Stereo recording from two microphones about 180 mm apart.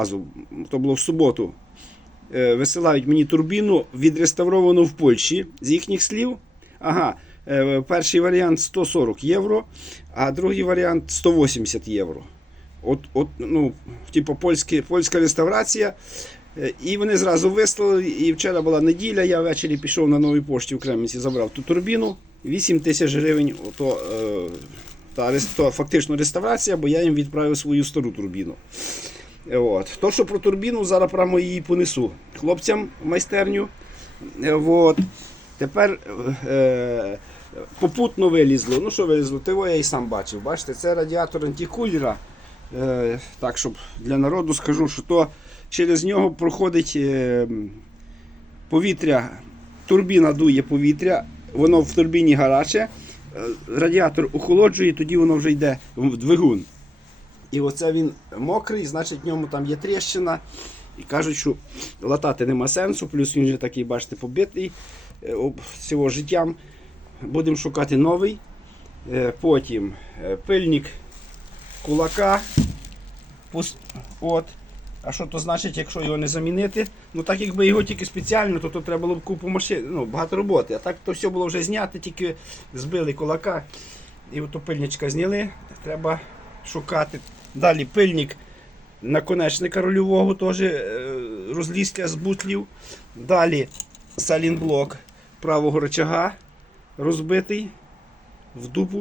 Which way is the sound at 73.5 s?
5° left (ahead or behind).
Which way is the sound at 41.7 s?
10° left (ahead or behind).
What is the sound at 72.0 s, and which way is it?
Speech, 5° left (ahead or behind).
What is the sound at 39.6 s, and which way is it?
Speech, 20° left (ahead or behind).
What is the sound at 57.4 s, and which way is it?
Speech, 20° left (ahead or behind).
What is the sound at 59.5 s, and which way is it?
Speech, 20° left (ahead or behind).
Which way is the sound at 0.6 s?
5° right (ahead or behind).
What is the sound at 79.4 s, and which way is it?
Speech, 10° left (ahead or behind).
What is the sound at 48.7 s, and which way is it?
Speech, centre (ahead or behind).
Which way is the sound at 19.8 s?
5° right (ahead or behind).